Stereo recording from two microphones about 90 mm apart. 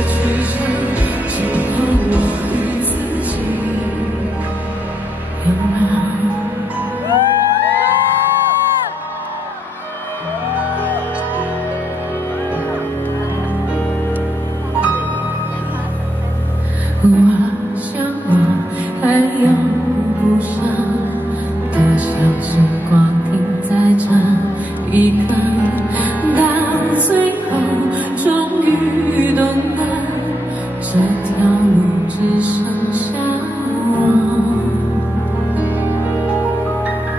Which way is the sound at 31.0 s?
20° right (ahead or behind).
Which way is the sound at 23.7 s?
20° right (ahead or behind).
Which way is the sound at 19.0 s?
20° right (ahead or behind).